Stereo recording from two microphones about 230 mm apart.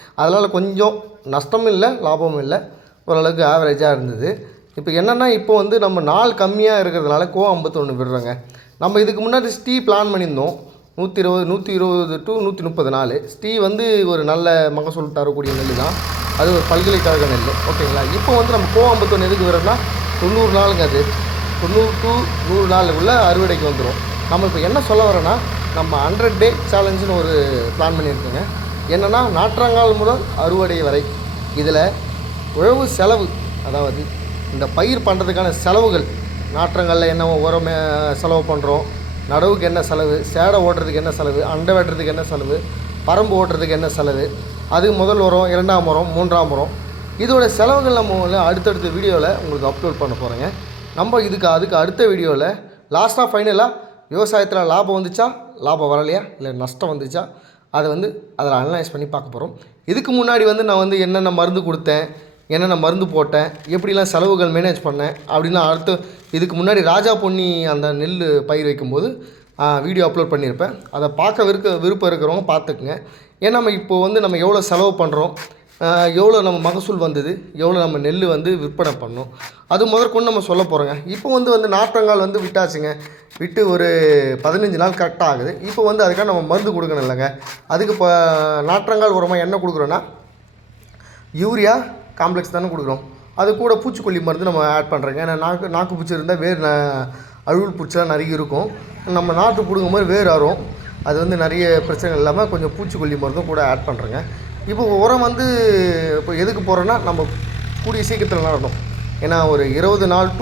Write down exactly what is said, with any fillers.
அதனால் கொஞ்சம் நஷ்டமும் இல்லை லாபமும் இல்லை, ஓரளவுக்கு ஆவரேஜாக இருந்தது. இப்போ என்னென்னா இப்போ வந்து நம்ம நாள் கம்மியாக இருக்கிறதுனால கோ ஐம்பத்தொன்று விடுறோங்க. நம்ம இதுக்கு முன்னாடி ஸ்டீ பிளான் பண்ணியிருந்தோம், நூற்றி இருபது நூற்றி இருபது டு நூற்றி முப்பது நாள். ஸ்டீ வந்து ஒரு நல்ல மகசூல் தரக்கூடிய நெல் தான், அது ஒரு பல்கலைக்கழக நெல், ஓகேங்களா. இப்போ வந்து நம்ம கோ ஐம்பத்தொன்று எதுக்கு விடுறோம்னா தொண்ணூறு நாளுங்க, அது தொண்ணூறு டு நூறு நாளுக்குள்ளே அறுவடைக்கு வந்துடும். நம்ம இப்போ என்ன சொல்ல வரோன்னா, நம்ம ஹண்ட்ரட் டே சேலஞ்சுன்னு ஒரு பிளான் பண்ணியிருக்கோங்க. என்னென்னா நாற்றாங்கால் முதல் அறுவடை வரை இதில் உழவு செலவு, அதாவது இந்த பயிர் பண்ணுறதுக்கான செலவுகள், நாற்றங்களில் என்ன உரம் செலவு பண்ணுறோம், நடவுக்கு என்ன செலவு, சேடை ஓட்டுறதுக்கு என்ன செலவு, அண்டை வெட்டுறதுக்கு என்ன செலவு, பரம்பு ஓட்டுறதுக்கு என்ன செலவு, அது முதல் உரம், இரண்டாம் உரம், மூன்றாம் உரம், இதோட செலவுகள் நம்ம அடுத்தடுத்த வீடியோவில் உங்களுக்கு அப்லோட் பண்ண போகிறேங்க. நம்ம இதுக்கு அதுக்கு அடுத்த வீடியோவில் லாஸ்ட்டாக ஃபைனலாக விவசாயத்தில் லாபம் வந்துச்சா, லாபம் வரலையா, இல்லை நஷ்டம் வந்துச்சா, அதை வந்து அதில் அனலைஸ் பண்ணி பார்க்க போகிறோம். இதுக்கு முன்னாடி வந்து நான் வந்து என்னென்ன மருந்து கொடுத்தேன், என்னென்ன மருந்து போட்டேன், எப்படிலாம் செலவுகள் மேனேஜ் பண்ணேன் அப்படின்னா அடுத்து இதுக்கு முன்னாடி ராஜா பொன்னி அந்த நெல் பயிர் வைக்கும்போது வீடியோ அப்லோட் பண்ணியிருப்பேன். அதை பார்க்க விருக்க விருப்பம் இருக்கிறவங்க பார்த்துக்குங்க. ஏன்னா நம்ம இப்போது வந்து நம்ம எவ்வளோ செலவு பண்ணுறோம், எவ்வளோ நம்ம மகசூல் வந்தது, எவ்வளோ நம்ம நெல் வந்து விற்பனை பண்ணோம், அது முதற்கொண்டு நம்ம சொல்ல போகிறோங்க. இப்போ வந்து வந்து நாற்றங்கால் வந்து விட்டாச்சுங்க, விட்டு ஒரு பதினஞ்சு நாள் கரெக்டாக ஆகுது. இப்போ வந்து அதுக்காக நம்ம மருந்து கொடுக்கணும் இல்லைங்க. அதுக்கு இப்போ நாற்றங்கால் உரமாக என்ன கொடுக்குறோன்னா யூரியா காம்ப்ளெக்ஸ் தானே கொடுக்குறோம். அது கூட பூச்சிக்கொல்லி மருந்து நம்ம ஆட் பண்ணுறோங்க. ஏன்னா நாக்கு நாக்கு பூச்சி இருந்தால் வேறு அழுவல் பூச்சிலாம் நிறைய இருக்கும். நம்ம நாற்று பிடுங்கும் போது வேறு வரும், அது வந்து நிறைய பிரச்சனை இல்லாமல் கொஞ்சம் பூச்சிக்கொல்லி மருந்தும் கூட ஆட் பண்ணுறோங்க. இப்போ உரம் வந்து இப்போ எதுக்கு போகிறோன்னா நம்ம கூடிய சீக்கிரத்தில் நடணும். ஏன்னா ஒரு இருபது நாள்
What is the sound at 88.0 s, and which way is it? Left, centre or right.
Speech, centre.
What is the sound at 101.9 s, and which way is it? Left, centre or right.
Speech, centre.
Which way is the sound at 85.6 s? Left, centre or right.
Centre.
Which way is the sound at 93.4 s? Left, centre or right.
Centre.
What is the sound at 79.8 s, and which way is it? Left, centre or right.
A man's voice, right.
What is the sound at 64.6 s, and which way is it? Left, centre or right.
A man's voice, right.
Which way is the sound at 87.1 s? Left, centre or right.
Centre.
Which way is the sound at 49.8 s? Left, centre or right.
Centre.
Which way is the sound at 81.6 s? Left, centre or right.
Centre.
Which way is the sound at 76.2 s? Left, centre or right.
Right.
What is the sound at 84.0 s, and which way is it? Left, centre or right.
A man's voice, centre.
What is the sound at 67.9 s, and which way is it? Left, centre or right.
A man's voice, centre.